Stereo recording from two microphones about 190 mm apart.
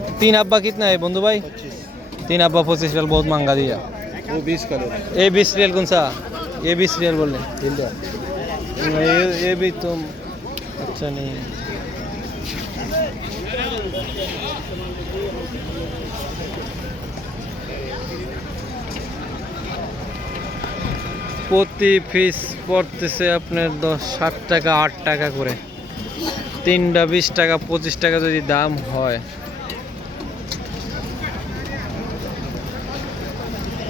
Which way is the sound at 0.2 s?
20° right (ahead or behind).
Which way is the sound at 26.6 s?
10° left (ahead or behind).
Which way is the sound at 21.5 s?
10° right (ahead or behind).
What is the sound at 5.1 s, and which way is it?
Speech, 5° right (ahead or behind).